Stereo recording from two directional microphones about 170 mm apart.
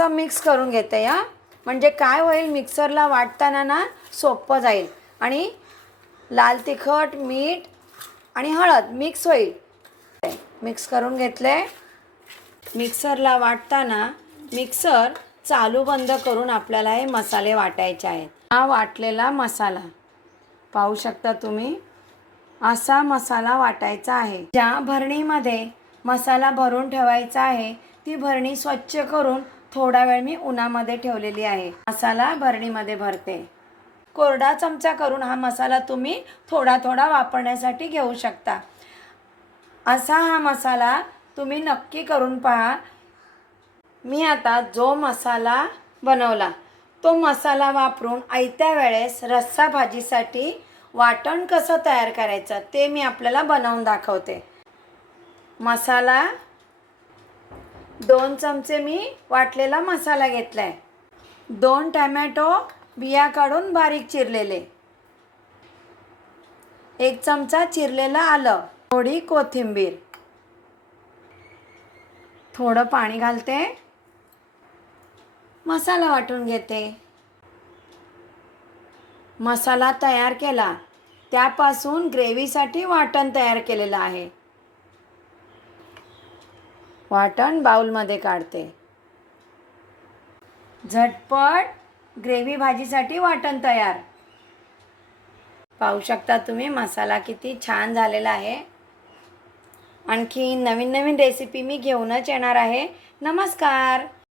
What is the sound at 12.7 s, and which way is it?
A woman's voice, 35° left (ahead or behind).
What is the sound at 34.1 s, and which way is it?
A woman's voice, 5° left (ahead or behind).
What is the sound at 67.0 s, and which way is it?
A woman's voice, 20° left (ahead or behind).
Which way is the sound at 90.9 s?
10° left (ahead or behind).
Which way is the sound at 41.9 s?
10° left (ahead or behind).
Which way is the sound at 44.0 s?
5° right (ahead or behind).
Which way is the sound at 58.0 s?
10° left (ahead or behind).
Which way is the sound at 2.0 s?
Centre (ahead or behind).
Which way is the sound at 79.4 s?
25° left (ahead or behind).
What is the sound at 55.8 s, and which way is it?
A woman's voice, 10° left (ahead or behind).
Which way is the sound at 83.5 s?
25° left (ahead or behind).